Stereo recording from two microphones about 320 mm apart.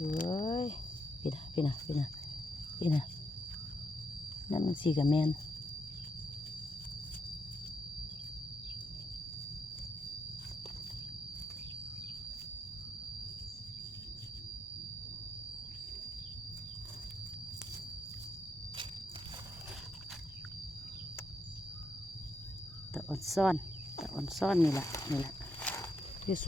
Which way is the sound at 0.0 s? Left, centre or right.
Left.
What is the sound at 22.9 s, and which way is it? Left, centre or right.
Speech, centre.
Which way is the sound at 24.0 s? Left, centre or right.
Centre.